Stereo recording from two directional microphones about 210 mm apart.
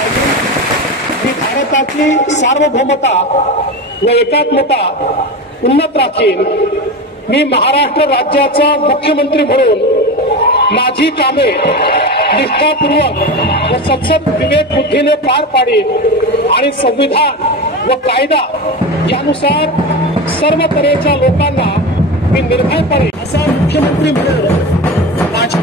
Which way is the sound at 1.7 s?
35° left (ahead or behind).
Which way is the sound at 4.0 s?
50° left (ahead or behind).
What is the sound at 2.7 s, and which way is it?
A man's voice, 55° left (ahead or behind).